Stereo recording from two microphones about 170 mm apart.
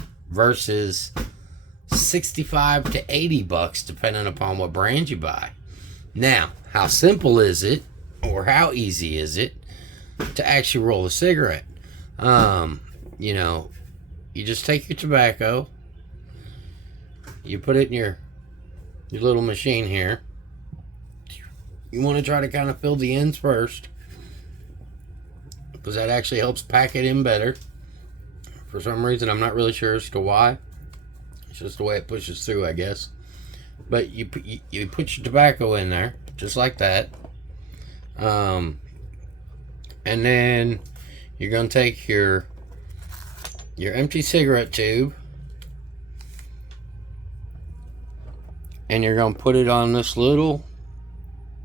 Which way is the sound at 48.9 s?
40° right (ahead or behind).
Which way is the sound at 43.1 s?
25° left (ahead or behind).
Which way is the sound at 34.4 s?
45° right (ahead or behind).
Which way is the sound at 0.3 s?
40° right (ahead or behind).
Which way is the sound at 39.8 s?
55° right (ahead or behind).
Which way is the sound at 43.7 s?
55° right (ahead or behind).